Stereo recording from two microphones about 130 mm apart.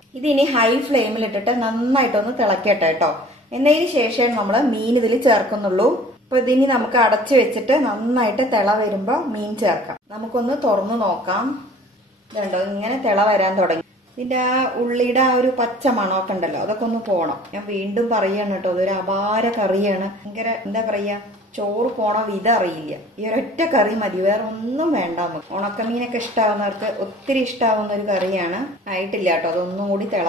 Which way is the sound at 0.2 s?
50° right (ahead or behind).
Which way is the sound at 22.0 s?
60° right (ahead or behind).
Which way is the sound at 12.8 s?
50° right (ahead or behind).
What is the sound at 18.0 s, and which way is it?
A woman's voice, 65° right (ahead or behind).